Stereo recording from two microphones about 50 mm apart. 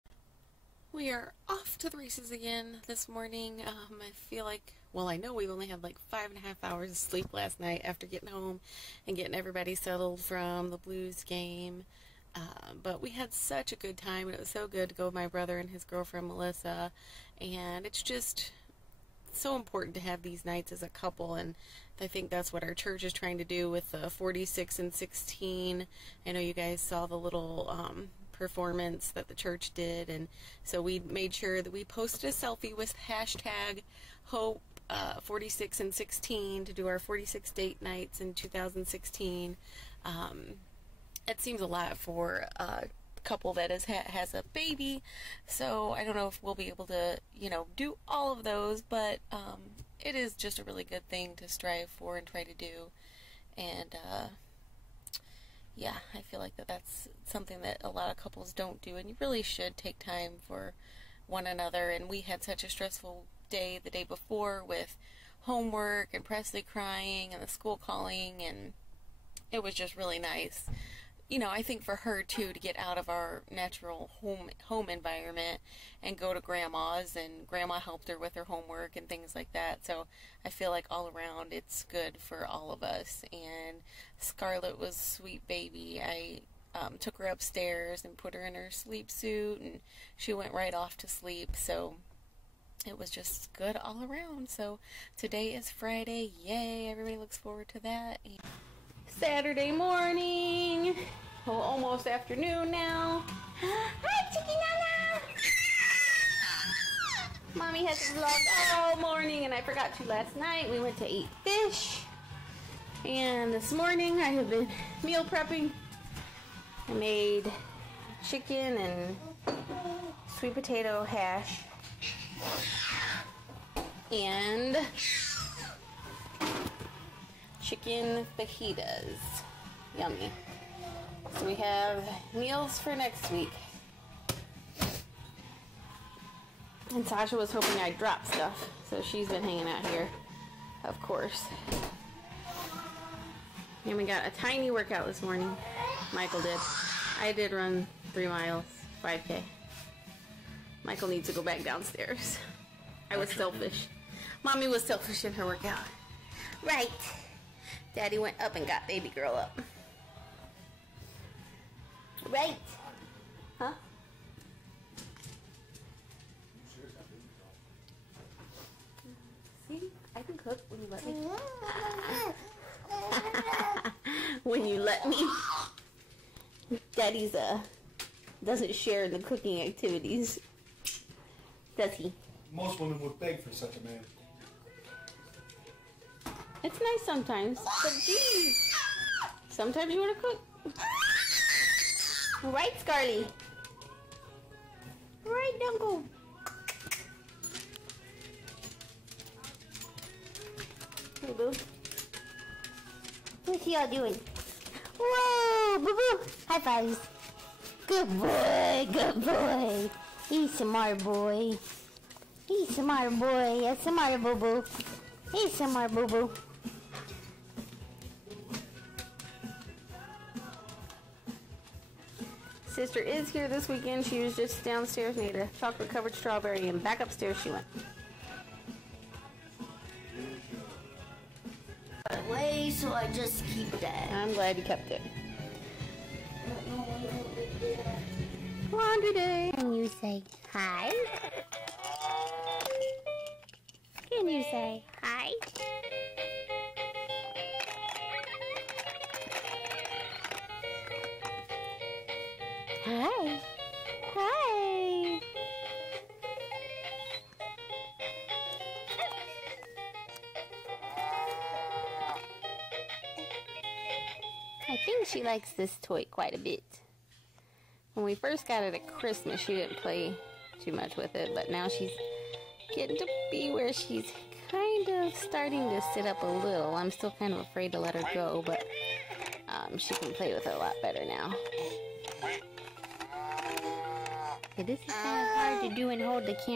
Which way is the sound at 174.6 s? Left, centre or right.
Left.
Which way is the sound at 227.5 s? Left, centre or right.
Centre.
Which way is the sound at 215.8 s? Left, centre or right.
Left.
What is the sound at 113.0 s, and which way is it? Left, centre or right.
A woman's voice, centre.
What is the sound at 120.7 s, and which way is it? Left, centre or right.
A woman's voice, centre.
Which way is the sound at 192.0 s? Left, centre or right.
Centre.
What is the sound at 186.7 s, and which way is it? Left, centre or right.
Speech, centre.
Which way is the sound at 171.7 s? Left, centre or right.
Left.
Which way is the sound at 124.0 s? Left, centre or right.
Centre.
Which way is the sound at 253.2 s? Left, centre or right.
Left.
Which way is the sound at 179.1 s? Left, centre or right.
Left.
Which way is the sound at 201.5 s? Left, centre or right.
Centre.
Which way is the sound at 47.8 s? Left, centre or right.
Centre.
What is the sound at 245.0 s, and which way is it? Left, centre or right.
Music, centre.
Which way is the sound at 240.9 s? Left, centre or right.
Left.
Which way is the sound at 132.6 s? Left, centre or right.
Left.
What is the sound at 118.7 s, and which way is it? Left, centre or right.
A woman's voice, centre.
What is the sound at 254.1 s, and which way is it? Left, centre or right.
Music, centre.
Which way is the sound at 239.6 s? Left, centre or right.
Left.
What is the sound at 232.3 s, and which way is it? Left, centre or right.
Music, centre.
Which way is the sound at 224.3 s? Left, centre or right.
Centre.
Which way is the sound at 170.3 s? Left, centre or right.
Left.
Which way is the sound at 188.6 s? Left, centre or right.
Centre.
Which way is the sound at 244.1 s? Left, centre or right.
Left.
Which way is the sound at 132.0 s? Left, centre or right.
Centre.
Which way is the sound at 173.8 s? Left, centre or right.
Left.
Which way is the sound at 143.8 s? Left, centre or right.
Centre.